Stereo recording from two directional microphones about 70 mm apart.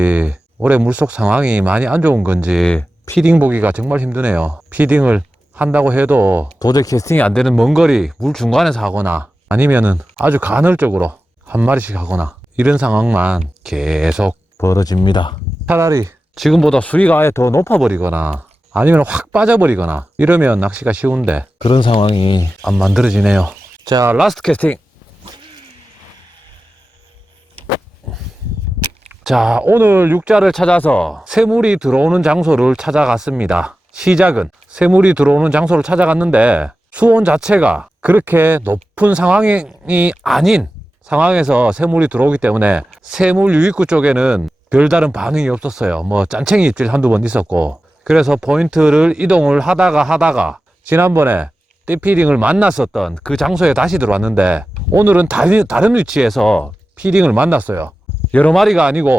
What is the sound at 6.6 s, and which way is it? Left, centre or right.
Speech, left.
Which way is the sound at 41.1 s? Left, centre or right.
Centre.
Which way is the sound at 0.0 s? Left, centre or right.
Centre.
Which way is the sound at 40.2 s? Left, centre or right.
Centre.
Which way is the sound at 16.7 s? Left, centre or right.
Left.